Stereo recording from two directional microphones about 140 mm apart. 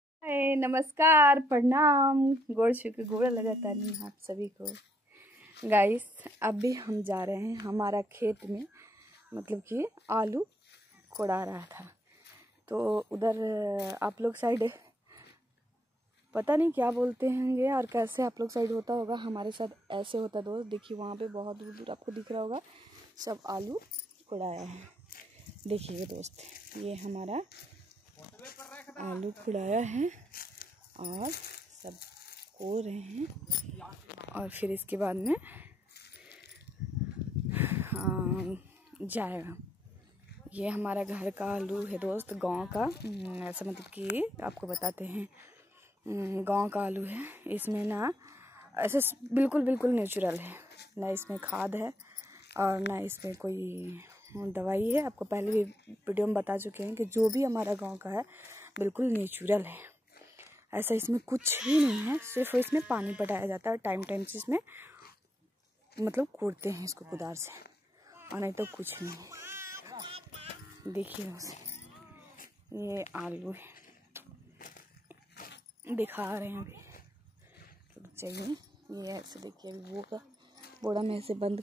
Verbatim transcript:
नमस्कार, प्रणाम, गोड़ शुक्र गोड़ लगाता नहीं आप सभी को। गाइस अभी हम जा रहे हैं हमारा खेत में, मतलब कि आलू कोड़ा रहा था तो उधर आप लोग साइड पता नहीं क्या बोलते होंगे और कैसे आप लोग साइड होता होगा, हमारे साथ ऐसे होता दोस्त। देखिए वहाँ पे बहुत दूर दूर आपको दिख रहा होगा, सब आलू कोड़ाया है। देखिए दोस्त, ये हमारा आलू खुड़ाया है और सब को रहे हैं। और फिर इसके बाद में आ, जाएगा। ये हमारा घर का आलू है दोस्त, गांव का। ऐसा मतलब कि आपको बताते हैं, गांव का आलू है। इसमें ना ऐसे बिल्कुल बिल्कुल नेचुरल है, ना इसमें खाद है और ना इसमें कोई दवाई है। आपको पहले भी वीडियो में बता चुके हैं कि जो भी हमारा गांव का है बिल्कुल नेचुरल है। ऐसा इसमें कुछ ही नहीं है, सिर्फ इसमें पानी पटाया जाता है, टाइम टाइम से इसमें मतलब कोड़ते हैं इसको कुदार से, और नहीं तो कुछ नहीं। देखिए उसे, ये आलू है, दिखा रहे हैं अभी। तो चाहिए ये ऐसे देखिए, अभी वो बोरा में ऐसे बंद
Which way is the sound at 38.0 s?
10° right (ahead or behind).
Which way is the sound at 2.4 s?
15° right (ahead or behind).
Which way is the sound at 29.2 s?
55° right (ahead or behind).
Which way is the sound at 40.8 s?
10° right (ahead or behind).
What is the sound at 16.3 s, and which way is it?
Speech, 15° right (ahead or behind).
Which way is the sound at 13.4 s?
30° right (ahead or behind).